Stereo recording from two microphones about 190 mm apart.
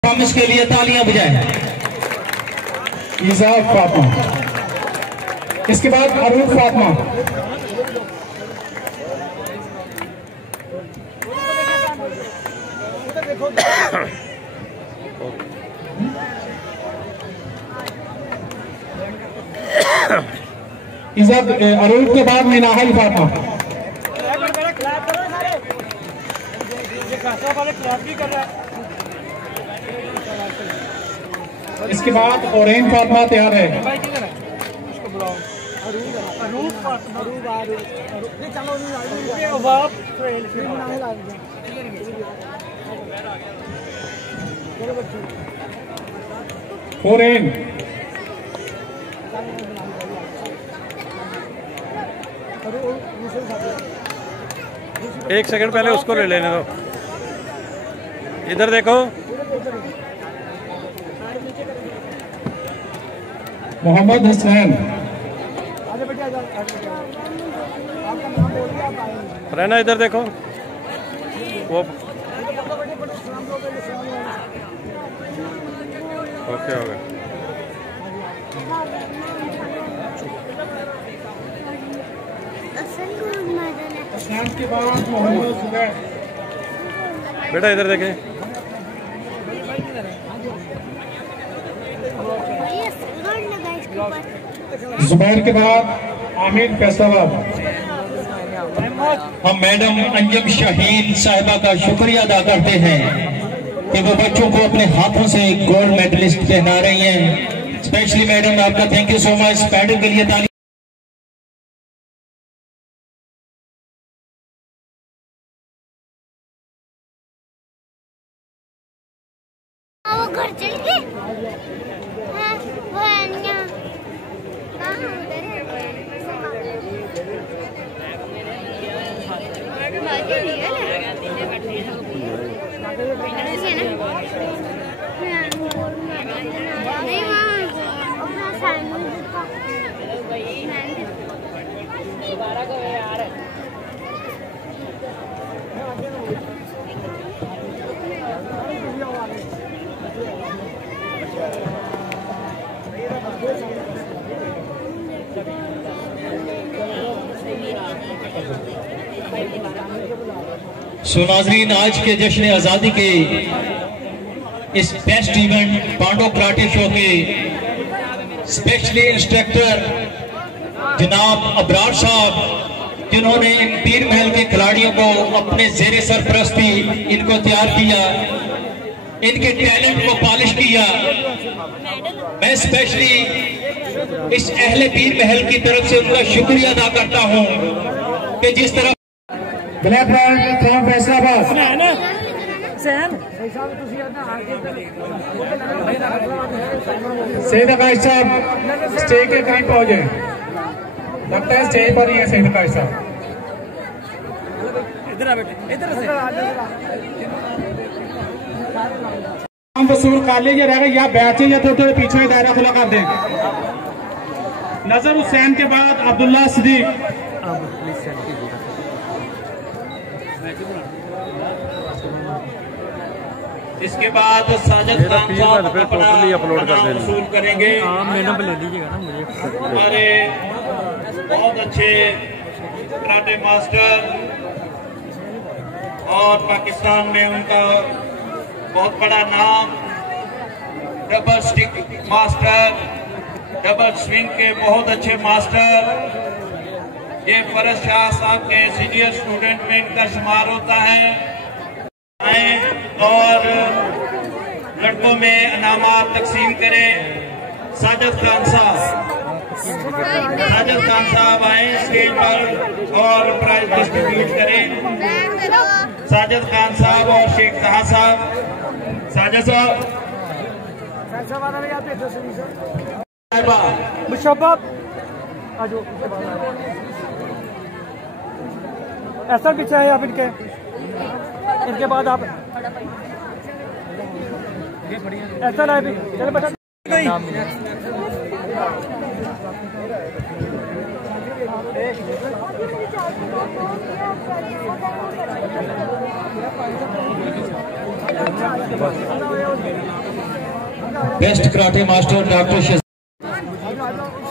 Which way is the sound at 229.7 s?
40° left (ahead or behind).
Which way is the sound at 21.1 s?
40° left (ahead or behind).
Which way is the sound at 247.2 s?
35° left (ahead or behind).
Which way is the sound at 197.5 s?
40° left (ahead or behind).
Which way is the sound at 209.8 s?
35° left (ahead or behind).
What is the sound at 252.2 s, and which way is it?
A man's voice, 40° left (ahead or behind).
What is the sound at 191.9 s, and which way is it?
Chatter, 30° left (ahead or behind).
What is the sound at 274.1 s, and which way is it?
Speech, 15° right (ahead or behind).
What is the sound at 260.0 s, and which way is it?
Speech, 45° left (ahead or behind).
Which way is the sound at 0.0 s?
45° left (ahead or behind).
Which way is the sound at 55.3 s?
5° right (ahead or behind).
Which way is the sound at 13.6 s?
5° right (ahead or behind).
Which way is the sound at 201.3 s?
35° left (ahead or behind).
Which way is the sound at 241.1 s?
35° left (ahead or behind).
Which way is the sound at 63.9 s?
40° left (ahead or behind).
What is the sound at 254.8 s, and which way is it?
Speech, 40° left (ahead or behind).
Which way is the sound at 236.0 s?
40° left (ahead or behind).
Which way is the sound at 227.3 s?
35° left (ahead or behind).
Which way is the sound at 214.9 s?
40° left (ahead or behind).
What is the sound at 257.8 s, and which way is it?
Speech, 40° left (ahead or behind).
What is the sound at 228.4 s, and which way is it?
Speech, 35° right (ahead or behind).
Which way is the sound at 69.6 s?
5° right (ahead or behind).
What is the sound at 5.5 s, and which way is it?
Speech, 45° left (ahead or behind).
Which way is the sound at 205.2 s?
60° right (ahead or behind).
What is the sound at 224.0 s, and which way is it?
A man's voice, 35° left (ahead or behind).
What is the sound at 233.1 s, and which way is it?
A man's voice, 35° left (ahead or behind).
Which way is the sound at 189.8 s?
45° left (ahead or behind).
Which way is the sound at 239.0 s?
40° left (ahead or behind).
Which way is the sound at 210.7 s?
35° left (ahead or behind).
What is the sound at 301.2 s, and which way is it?
A man's voice, 30° left (ahead or behind).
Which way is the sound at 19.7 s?
5° right (ahead or behind).